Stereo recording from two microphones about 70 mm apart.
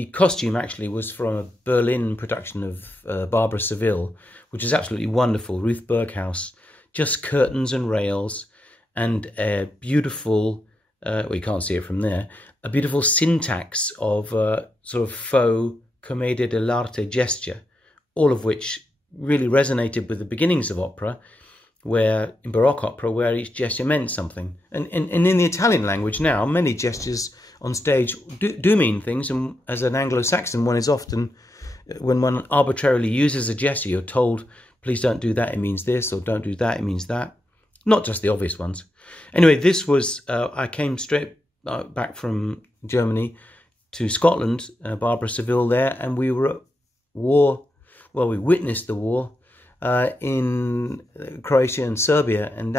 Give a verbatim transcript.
The costume actually was from a Berlin production of uh, Barbara Seville, which is absolutely wonderful. Ruth Berghaus, just curtains and rails, and a beautiful, uh, well, you can't see it from there, a beautiful syntax of uh, sort of faux commedia dell'arte gesture, all of which really resonated with the beginnings of opera, where in Baroque opera, where each gesture meant something. And, and, and in the Italian language now, many gestures on stage do, do mean things, and as an Anglo-Saxon, one is often, when one arbitrarily uses a gesture, you're told, please don't do that, it means this, or don't do that, it means that. Not just the obvious ones. Anyway, this was, uh, I came straight uh, back from Germany to Scotland, uh, Barbara Seville there, and we were at war, well, we witnessed the war uh, in Croatia and Serbia, and that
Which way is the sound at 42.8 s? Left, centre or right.
Left.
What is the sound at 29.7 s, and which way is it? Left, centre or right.
Speech, left.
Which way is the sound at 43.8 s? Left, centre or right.
Centre.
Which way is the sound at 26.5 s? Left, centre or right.
Left.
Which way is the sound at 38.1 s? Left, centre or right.
Left.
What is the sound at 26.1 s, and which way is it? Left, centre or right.
Speech, left.